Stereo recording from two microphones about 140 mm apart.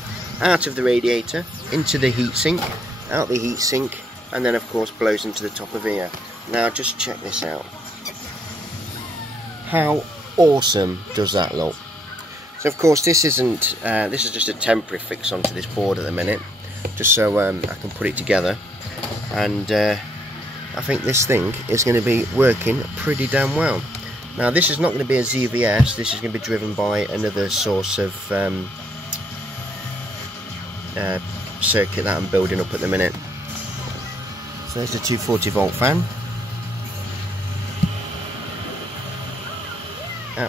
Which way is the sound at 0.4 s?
10° right (ahead or behind).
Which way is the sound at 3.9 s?
10° right (ahead or behind).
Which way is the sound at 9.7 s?
15° right (ahead or behind).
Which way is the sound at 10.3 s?
25° right (ahead or behind).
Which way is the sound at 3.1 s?
20° right (ahead or behind).